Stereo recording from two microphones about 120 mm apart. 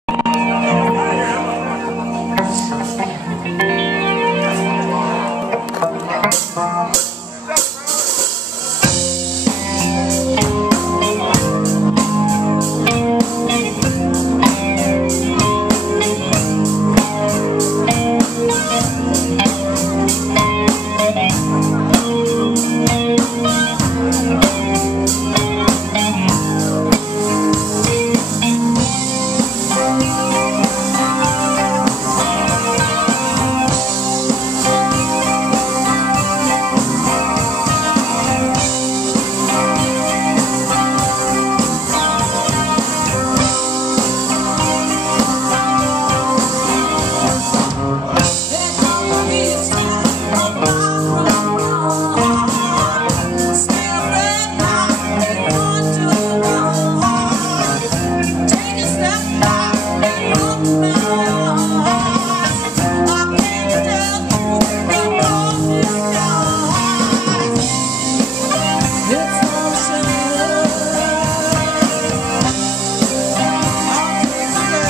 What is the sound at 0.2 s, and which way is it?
Music, 25° right (ahead or behind).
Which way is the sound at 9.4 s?
30° right (ahead or behind).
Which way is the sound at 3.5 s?
25° right (ahead or behind).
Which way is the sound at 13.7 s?
35° right (ahead or behind).